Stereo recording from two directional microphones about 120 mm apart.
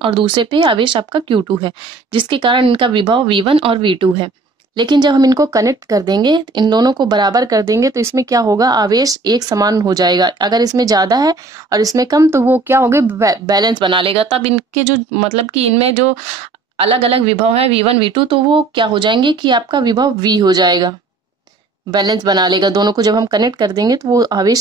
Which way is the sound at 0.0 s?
45° right (ahead or behind).